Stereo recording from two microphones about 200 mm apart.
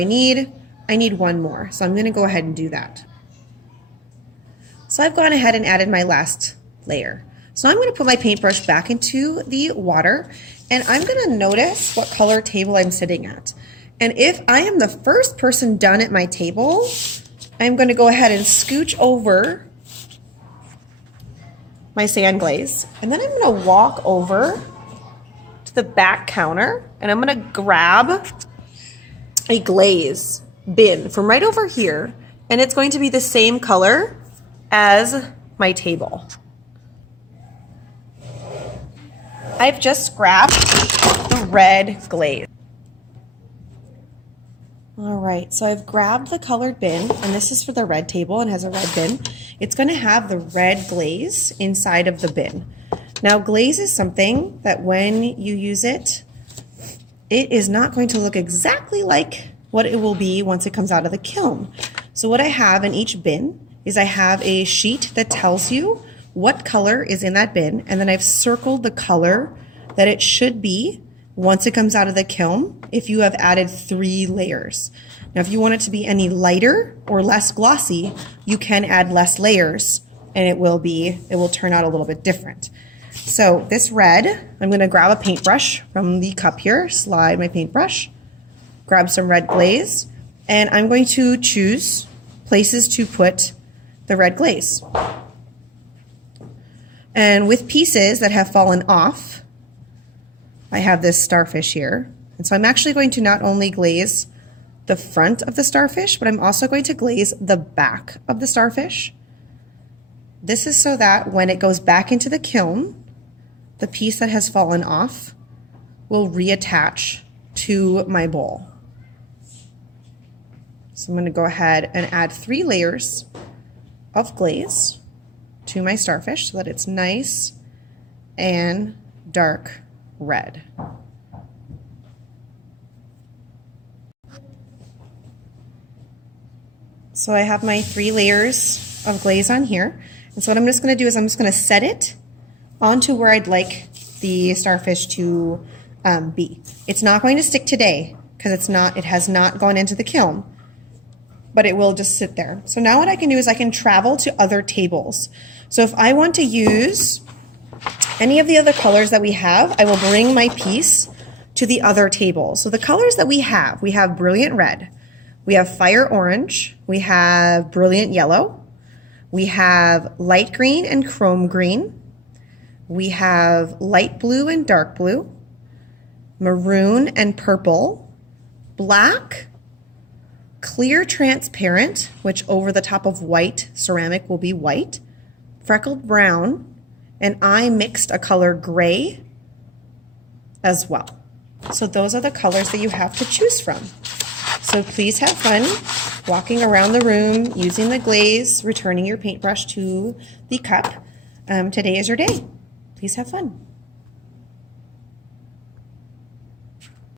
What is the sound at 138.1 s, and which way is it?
A woman's voice, 35° right (ahead or behind).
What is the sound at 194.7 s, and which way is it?
Speech, 40° right (ahead or behind).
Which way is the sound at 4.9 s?
45° right (ahead or behind).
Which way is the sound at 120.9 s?
45° right (ahead or behind).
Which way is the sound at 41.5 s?
Centre (ahead or behind).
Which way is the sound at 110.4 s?
45° right (ahead or behind).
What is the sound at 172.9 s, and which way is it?
A woman's voice, 45° right (ahead or behind).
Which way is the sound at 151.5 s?
40° right (ahead or behind).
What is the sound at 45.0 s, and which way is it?
A woman's voice, 25° right (ahead or behind).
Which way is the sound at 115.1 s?
45° right (ahead or behind).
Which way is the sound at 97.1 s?
45° right (ahead or behind).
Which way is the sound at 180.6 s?
40° right (ahead or behind).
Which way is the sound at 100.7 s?
50° right (ahead or behind).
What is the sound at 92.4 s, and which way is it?
Speech, 45° right (ahead or behind).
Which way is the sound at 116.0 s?
45° right (ahead or behind).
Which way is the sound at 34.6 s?
5° left (ahead or behind).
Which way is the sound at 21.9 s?
20° right (ahead or behind).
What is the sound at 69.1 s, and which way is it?
A woman's voice, 40° right (ahead or behind).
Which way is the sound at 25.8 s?
5° right (ahead or behind).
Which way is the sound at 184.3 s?
40° right (ahead or behind).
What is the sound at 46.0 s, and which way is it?
Speech, 30° right (ahead or behind).